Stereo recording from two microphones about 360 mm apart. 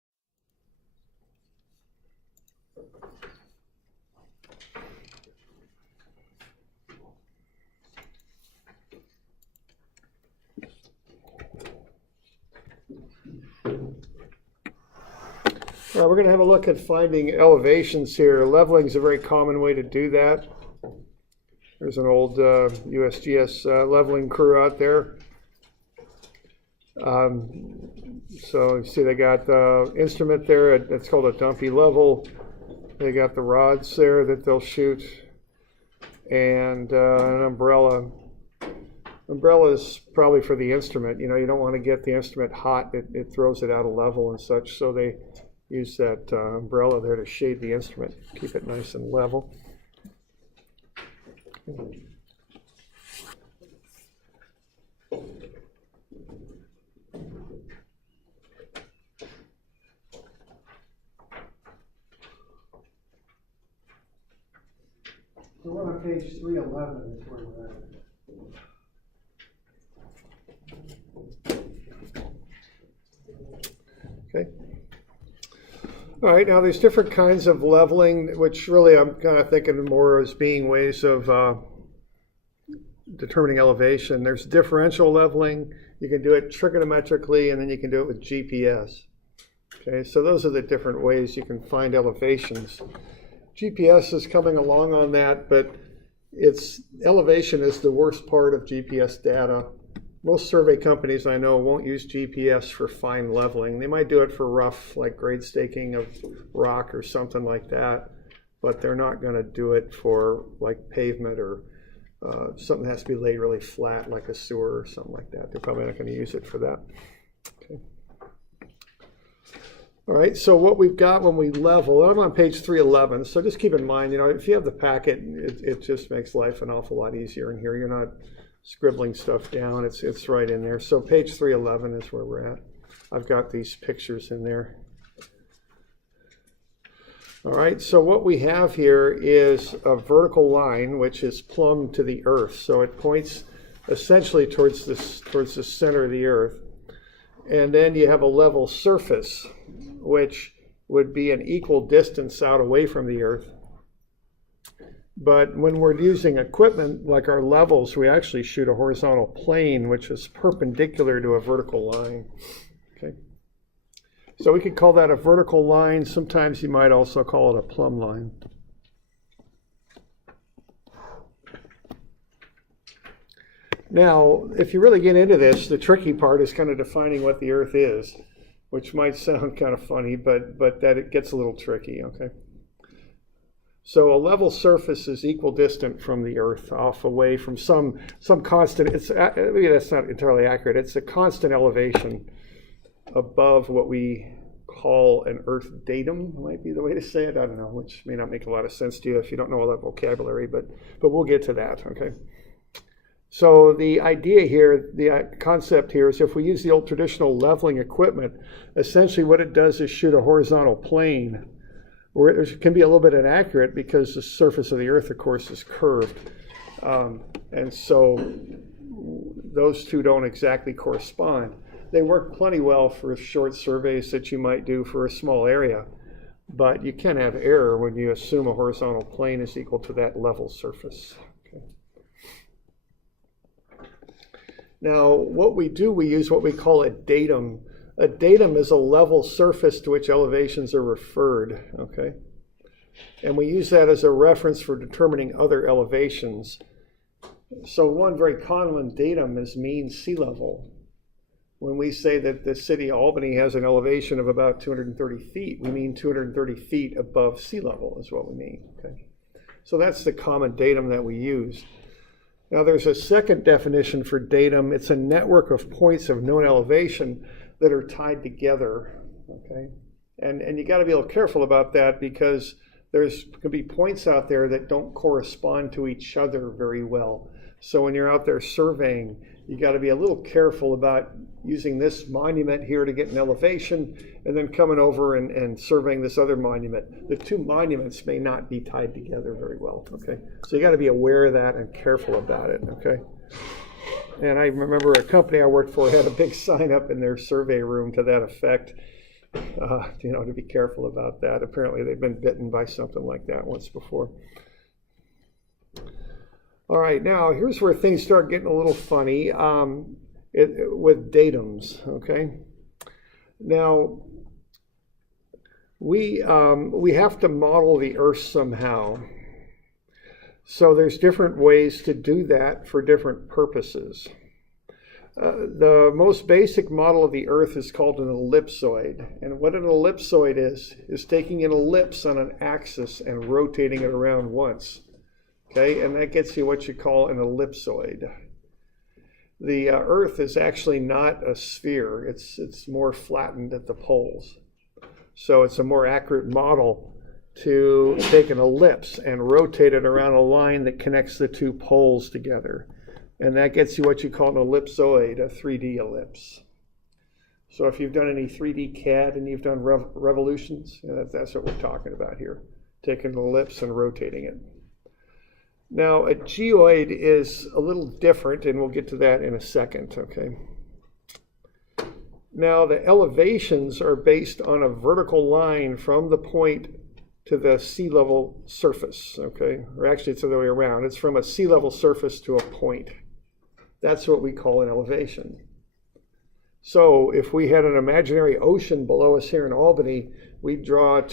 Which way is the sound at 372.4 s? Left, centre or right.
Right.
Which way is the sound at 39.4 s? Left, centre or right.
Right.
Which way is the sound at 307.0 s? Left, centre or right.
Right.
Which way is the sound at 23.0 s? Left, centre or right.
Right.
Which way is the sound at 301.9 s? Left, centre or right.
Right.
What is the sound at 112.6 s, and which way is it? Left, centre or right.
Speech, right.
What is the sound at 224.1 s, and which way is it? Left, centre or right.
Speech, right.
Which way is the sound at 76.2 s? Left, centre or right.
Right.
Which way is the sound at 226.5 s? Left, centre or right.
Right.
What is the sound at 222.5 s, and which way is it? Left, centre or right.
Speech, right.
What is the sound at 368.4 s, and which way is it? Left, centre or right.
Speech, right.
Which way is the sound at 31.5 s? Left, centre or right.
Right.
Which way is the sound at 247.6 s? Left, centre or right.
Right.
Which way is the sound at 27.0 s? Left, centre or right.
Right.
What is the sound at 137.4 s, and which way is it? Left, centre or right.
Speech, right.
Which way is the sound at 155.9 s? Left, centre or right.
Right.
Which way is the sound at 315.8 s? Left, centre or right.
Right.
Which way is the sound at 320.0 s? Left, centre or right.
Right.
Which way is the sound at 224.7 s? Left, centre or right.
Right.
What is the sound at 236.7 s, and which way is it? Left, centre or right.
Speech, right.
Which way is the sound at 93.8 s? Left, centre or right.
Right.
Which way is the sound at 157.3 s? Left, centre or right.
Right.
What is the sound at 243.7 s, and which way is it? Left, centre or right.
Speech, right.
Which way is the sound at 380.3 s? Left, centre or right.
Right.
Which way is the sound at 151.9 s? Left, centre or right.
Right.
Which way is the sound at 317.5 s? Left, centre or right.
Right.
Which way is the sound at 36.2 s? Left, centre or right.
Right.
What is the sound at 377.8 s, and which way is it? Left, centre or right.
Speech, right.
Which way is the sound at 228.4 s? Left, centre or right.
Right.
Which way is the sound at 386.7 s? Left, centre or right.
Right.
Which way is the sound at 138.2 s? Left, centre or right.
Right.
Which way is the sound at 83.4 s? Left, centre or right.
Right.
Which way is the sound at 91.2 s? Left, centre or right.
Right.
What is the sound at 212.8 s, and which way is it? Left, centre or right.
Speech, right.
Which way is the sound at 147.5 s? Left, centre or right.
Right.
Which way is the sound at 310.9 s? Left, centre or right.
Right.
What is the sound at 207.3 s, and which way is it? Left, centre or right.
Speech, right.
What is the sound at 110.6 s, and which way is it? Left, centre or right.
Speech, right.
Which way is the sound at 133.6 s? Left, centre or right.
Right.